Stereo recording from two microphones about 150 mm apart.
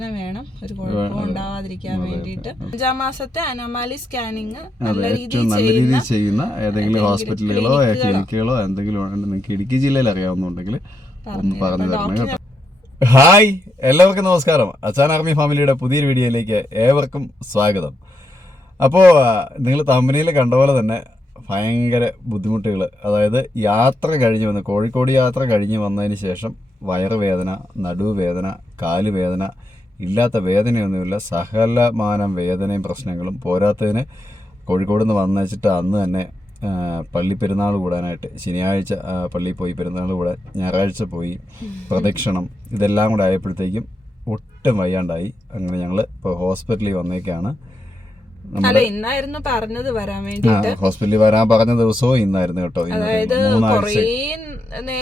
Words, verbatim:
വേണം, ഒരു കുഴപ്പം ഉണ്ടാവാതിരിക്കാൻ വേണ്ടിയിട്ട്. അഞ്ചാം മാസത്തെ അനോമാലി സ്കാനിങ് നല്ല രീതിയിൽ ചെയ്യുന്ന ഏതെങ്കിലും ഹോസ്പിറ്റലുകളോ ക്ലിനിക്കുകളോ എന്തെങ്കിലും നിങ്ങൾക്ക് ഇടുക്കി ജില്ലയിൽ അറിയാവുന്നുണ്ടെങ്കിൽ ഒന്ന് പറഞ്ഞു തരണം കേട്ടോ. ഹായ്, എല്ലാവർക്കും നമസ്കാരം. അച്ചാൻ ആർമി ഫാമിലിയുടെ പുതിയൊരു വീഡിയോയിലേക്ക് ഏവർക്കും സ്വാഗതം. അപ്പോൾ നിങ്ങൾ തമ്പനിയിൽ കണ്ട പോലെ തന്നെ ഭയങ്കര ബുദ്ധിമുട്ടുകൾ, അതായത് യാത്ര കഴിഞ്ഞ് വന്ന് കോഴിക്കോട് യാത്ര കഴിഞ്ഞ് വന്നതിന് ശേഷം വയറുവേദന, നടുവേദന, കാലുവേദന, ഇല്ലാത്ത വേദനയൊന്നുമില്ല, സകലമാനം വേദനയും പ്രശ്നങ്ങളും. പോരാത്തതിന് കോഴിക്കോട് നിന്ന് വന്നു വെച്ചിട്ട് അന്ന് തന്നെ പള്ളി പെരുന്നാൾ കൂടാനായിട്ട് ശനിയാഴ്ച പള്ളിയിൽ പോയി, പെരുന്നാൾ കൂടാൻ ഞായറാഴ്ച പോയി, പ്രദക്ഷിണം, ഇതെല്ലാം കൂടെ ആയപ്പോഴത്തേക്കും ഒട്ടും വയ്യാണ്ടായി. അങ്ങനെ ഞങ്ങൾ ഇപ്പോൾ ഹോസ്പിറ്റലിൽ വന്നേക്കാണ്. ഇന്നായിരുന്നു പറഞ്ഞത് വരാൻ വേണ്ടിയിട്ട്. ഹോസ്പിറ്റലിൽ വരാൻ പറഞ്ഞ ദിവസവും ഇന്നായിരുന്നു കേട്ടോ. അതായത്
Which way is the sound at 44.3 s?
15° right (ahead or behind).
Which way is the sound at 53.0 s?
15° left (ahead or behind).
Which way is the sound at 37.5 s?
15° right (ahead or behind).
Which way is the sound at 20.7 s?
15° right (ahead or behind).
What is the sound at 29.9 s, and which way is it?
Speech, 15° right (ahead or behind).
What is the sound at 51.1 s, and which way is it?
Speech, 35° right (ahead or behind).